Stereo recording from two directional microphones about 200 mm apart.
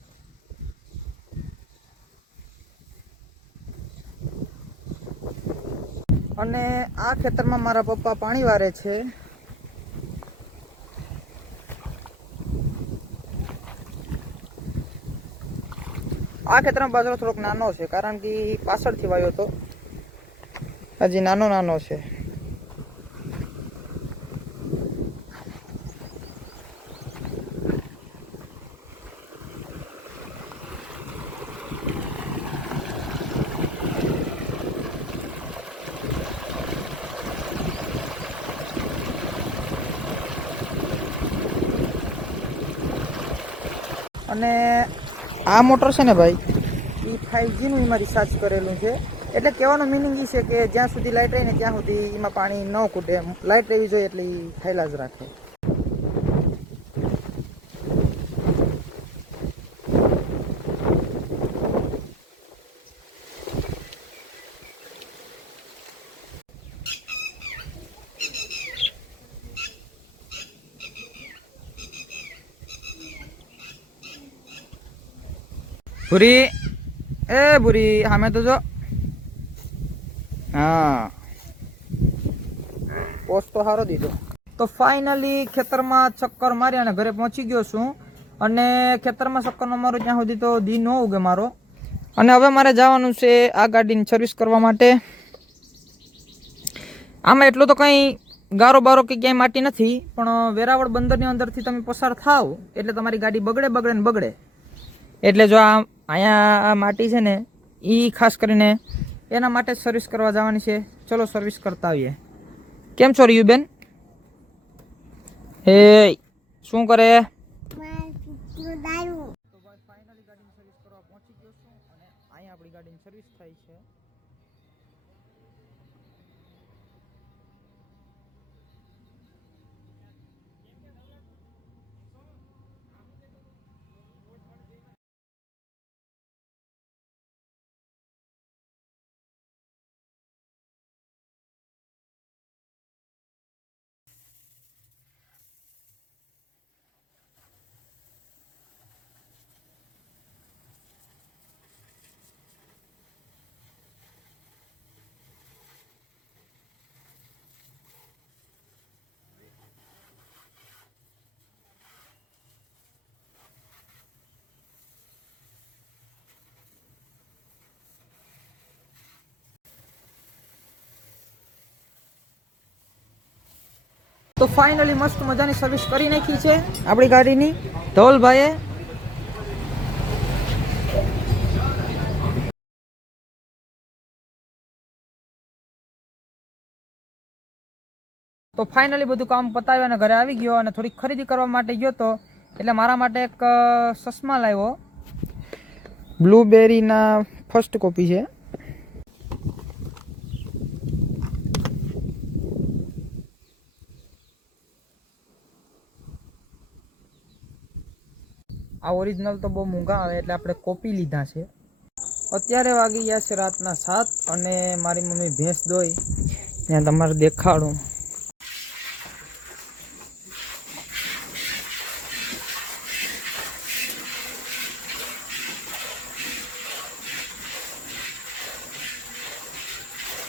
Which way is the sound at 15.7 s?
5° right (ahead or behind).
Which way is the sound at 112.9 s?
5° right (ahead or behind).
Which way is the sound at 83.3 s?
10° right (ahead or behind).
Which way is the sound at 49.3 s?
15° right (ahead or behind).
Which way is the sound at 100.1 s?
10° right (ahead or behind).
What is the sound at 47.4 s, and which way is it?
Speech, 25° right (ahead or behind).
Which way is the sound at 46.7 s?
35° right (ahead or behind).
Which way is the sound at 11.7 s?
10° left (ahead or behind).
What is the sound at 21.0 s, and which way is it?
A man's voice, 5° right (ahead or behind).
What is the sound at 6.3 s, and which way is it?
Speech, 15° right (ahead or behind).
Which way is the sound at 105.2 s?
Centre (ahead or behind).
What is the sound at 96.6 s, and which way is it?
Speech, centre (ahead or behind).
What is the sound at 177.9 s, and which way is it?
Speech, centre (ahead or behind).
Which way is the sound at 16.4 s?
10° right (ahead or behind).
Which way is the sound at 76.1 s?
10° right (ahead or behind).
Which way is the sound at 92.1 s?
5° left (ahead or behind).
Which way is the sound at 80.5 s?
5° right (ahead or behind).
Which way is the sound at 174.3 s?
20° right (ahead or behind).